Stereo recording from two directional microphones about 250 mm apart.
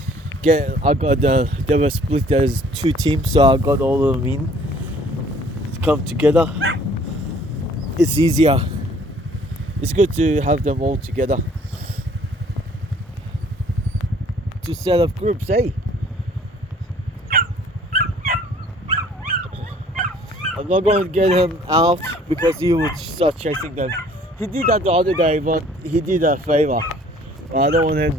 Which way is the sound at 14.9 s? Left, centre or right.
Right.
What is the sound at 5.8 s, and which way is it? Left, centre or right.
Speech, centre.